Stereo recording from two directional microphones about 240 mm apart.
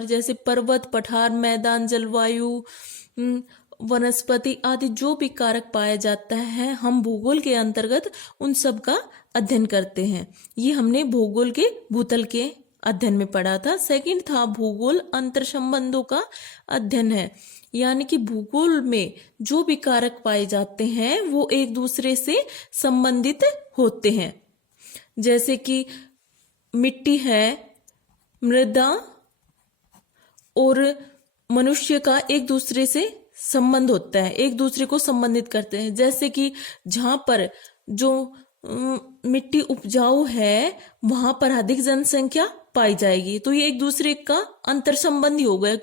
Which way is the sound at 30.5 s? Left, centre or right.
Left.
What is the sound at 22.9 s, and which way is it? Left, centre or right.
Speech, left.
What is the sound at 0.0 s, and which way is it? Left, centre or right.
A woman's voice, left.